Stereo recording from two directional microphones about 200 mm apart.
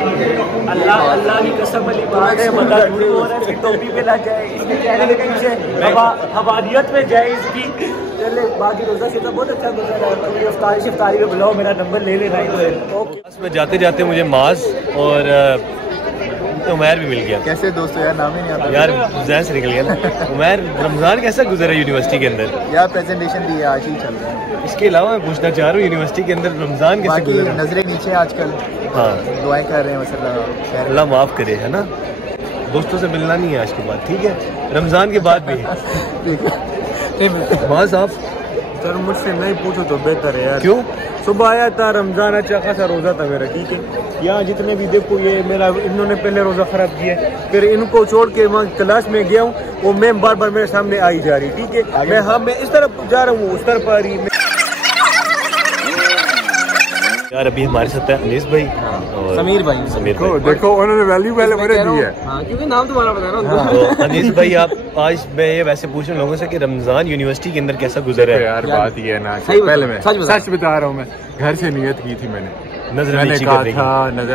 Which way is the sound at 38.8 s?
15° left (ahead or behind).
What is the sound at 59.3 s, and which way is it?
Speech, 25° left (ahead or behind).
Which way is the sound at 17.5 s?
20° left (ahead or behind).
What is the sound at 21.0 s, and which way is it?
Speech, centre (ahead or behind).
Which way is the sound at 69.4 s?
15° left (ahead or behind).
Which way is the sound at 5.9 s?
10° left (ahead or behind).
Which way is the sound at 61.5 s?
25° left (ahead or behind).